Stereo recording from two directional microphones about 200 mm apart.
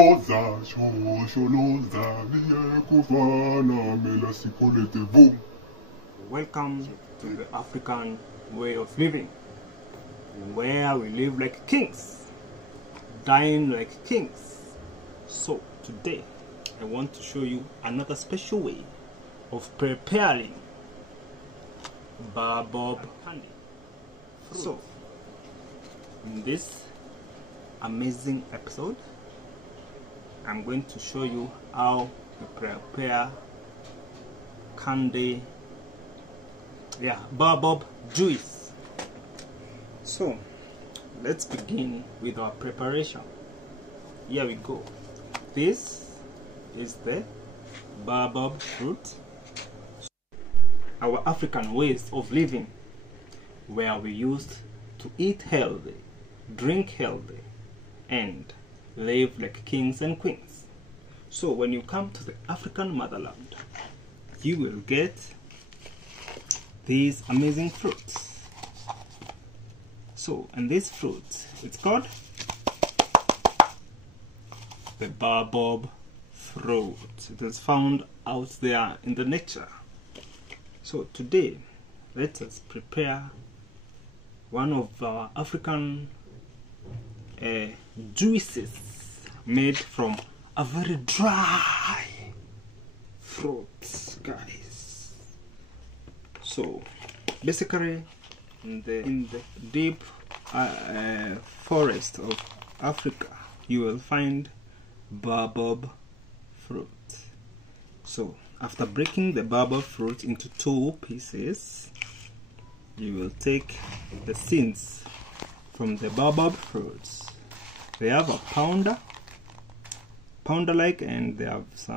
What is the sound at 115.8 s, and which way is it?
Speech, 40° right (ahead or behind).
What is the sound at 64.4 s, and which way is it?
Speech, 30° right (ahead or behind).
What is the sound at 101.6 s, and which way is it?
Speech, 35° right (ahead or behind).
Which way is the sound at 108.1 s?
35° right (ahead or behind).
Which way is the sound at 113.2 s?
35° right (ahead or behind).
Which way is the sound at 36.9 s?
20° right (ahead or behind).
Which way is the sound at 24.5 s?
20° right (ahead or behind).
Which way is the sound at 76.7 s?
30° right (ahead or behind).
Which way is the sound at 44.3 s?
20° right (ahead or behind).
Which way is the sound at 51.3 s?
25° right (ahead or behind).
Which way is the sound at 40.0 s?
15° right (ahead or behind).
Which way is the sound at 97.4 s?
25° right (ahead or behind).